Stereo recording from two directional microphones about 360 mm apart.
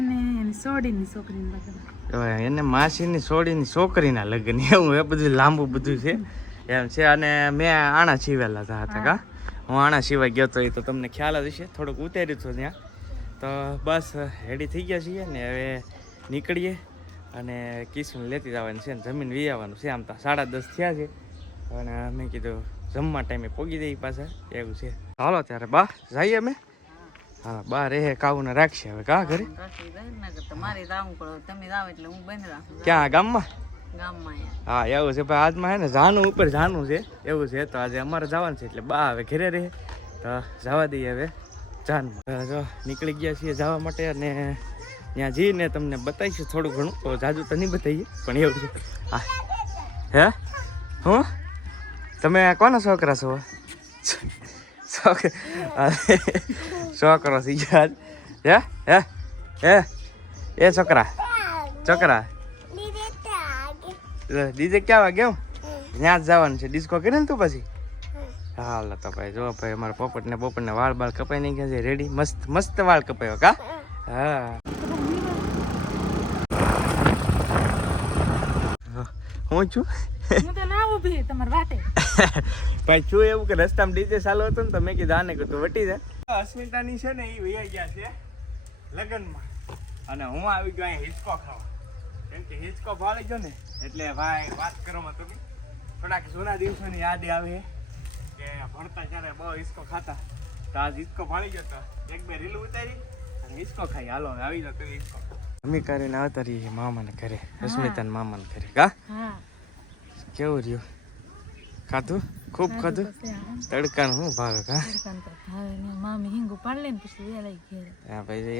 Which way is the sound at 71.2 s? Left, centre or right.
Centre.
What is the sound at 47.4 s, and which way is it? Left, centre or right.
Speech, centre.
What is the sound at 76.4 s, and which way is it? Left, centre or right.
Vehicle, centre.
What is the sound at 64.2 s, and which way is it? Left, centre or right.
Speech, centre.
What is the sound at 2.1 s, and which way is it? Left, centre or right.
Speech, centre.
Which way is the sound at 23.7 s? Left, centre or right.
Centre.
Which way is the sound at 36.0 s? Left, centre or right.
Right.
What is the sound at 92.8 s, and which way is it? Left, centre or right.
Speech, centre.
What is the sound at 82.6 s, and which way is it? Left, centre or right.
Speech, centre.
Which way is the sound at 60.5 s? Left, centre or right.
Centre.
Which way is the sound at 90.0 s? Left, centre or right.
Centre.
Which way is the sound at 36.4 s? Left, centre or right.
Centre.